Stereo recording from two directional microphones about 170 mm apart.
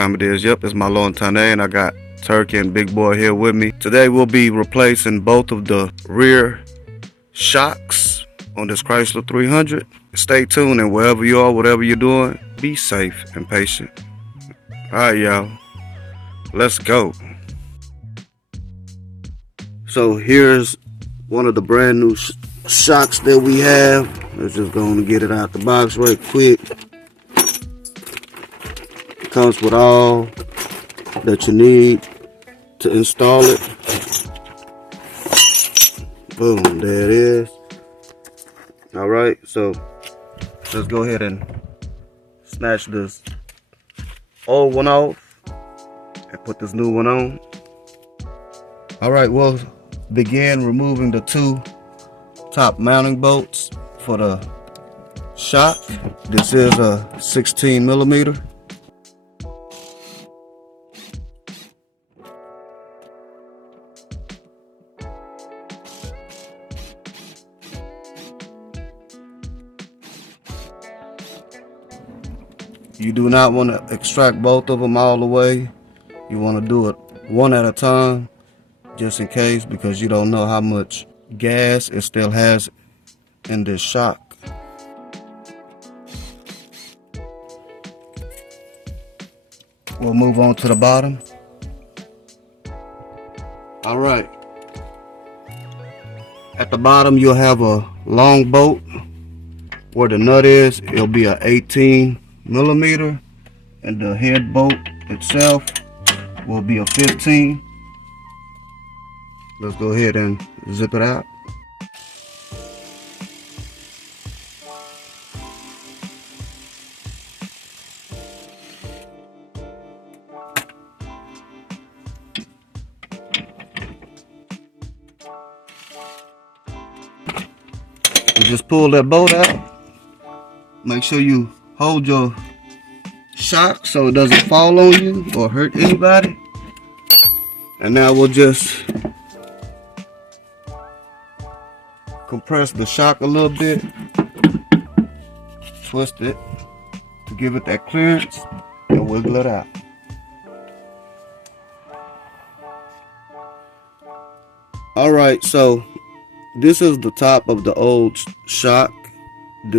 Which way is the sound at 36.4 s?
35° left (ahead or behind).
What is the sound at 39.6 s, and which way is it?
Music, centre (ahead or behind).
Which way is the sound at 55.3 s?
30° left (ahead or behind).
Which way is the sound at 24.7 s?
Centre (ahead or behind).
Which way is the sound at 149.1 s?
45° left (ahead or behind).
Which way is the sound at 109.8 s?
25° left (ahead or behind).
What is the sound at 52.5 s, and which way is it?
Speech, 35° left (ahead or behind).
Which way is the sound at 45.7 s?
Centre (ahead or behind).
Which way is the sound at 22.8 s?
25° left (ahead or behind).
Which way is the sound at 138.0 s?
45° left (ahead or behind).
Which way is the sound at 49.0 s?
65° left (ahead or behind).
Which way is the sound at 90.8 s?
75° left (ahead or behind).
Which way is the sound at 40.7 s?
15° right (ahead or behind).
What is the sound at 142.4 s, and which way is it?
Speech, 50° left (ahead or behind).